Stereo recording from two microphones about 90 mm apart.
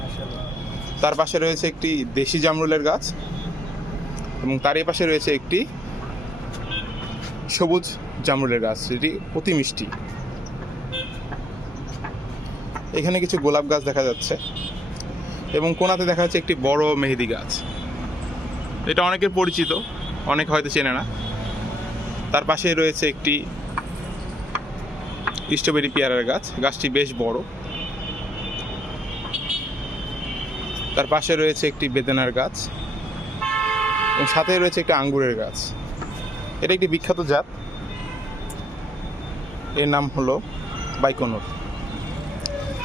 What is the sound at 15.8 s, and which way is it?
Speech, 40° right (ahead or behind).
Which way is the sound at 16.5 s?
25° right (ahead or behind).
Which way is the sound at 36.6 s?
25° right (ahead or behind).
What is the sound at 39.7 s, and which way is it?
Speech, 35° right (ahead or behind).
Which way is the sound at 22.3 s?
25° right (ahead or behind).